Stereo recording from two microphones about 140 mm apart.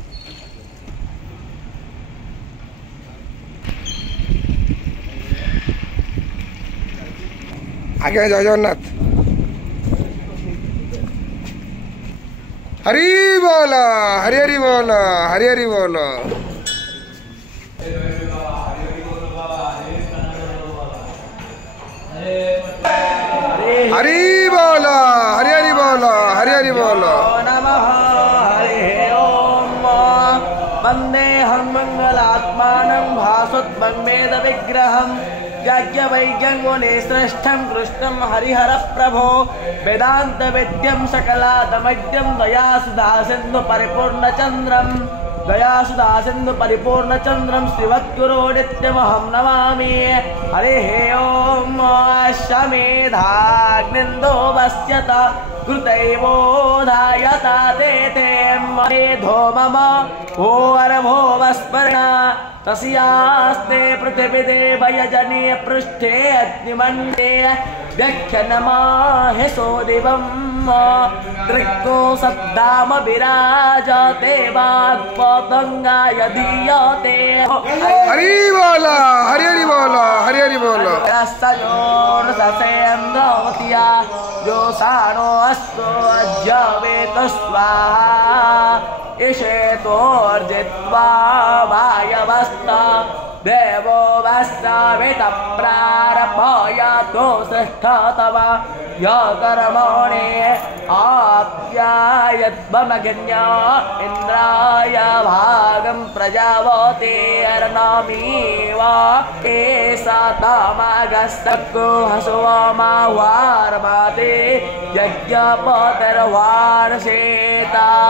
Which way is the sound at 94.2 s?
35° left (ahead or behind).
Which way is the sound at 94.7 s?
35° left (ahead or behind).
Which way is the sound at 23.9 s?
10° right (ahead or behind).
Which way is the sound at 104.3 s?
30° left (ahead or behind).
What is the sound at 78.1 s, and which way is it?
Speech, 10° right (ahead or behind).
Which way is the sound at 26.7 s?
30° left (ahead or behind).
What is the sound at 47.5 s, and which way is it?
A man's voice, 35° left (ahead or behind).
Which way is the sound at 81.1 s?
30° left (ahead or behind).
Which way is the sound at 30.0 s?
30° left (ahead or behind).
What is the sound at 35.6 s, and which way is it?
A man's voice, 30° left (ahead or behind).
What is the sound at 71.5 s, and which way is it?
Music, 30° left (ahead or behind).